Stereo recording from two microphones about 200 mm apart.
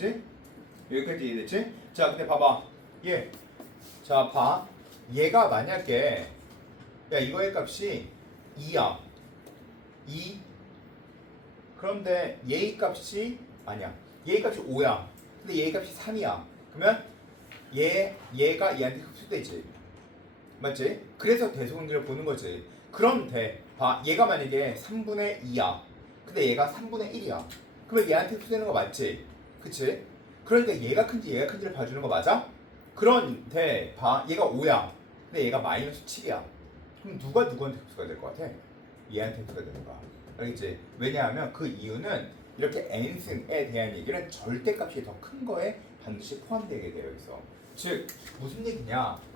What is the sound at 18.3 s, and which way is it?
Speech, 20° right (ahead or behind).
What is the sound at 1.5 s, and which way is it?
Speech, 40° right (ahead or behind).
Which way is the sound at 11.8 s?
20° right (ahead or behind).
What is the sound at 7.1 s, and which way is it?
Speech, 20° right (ahead or behind).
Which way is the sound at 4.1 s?
20° right (ahead or behind).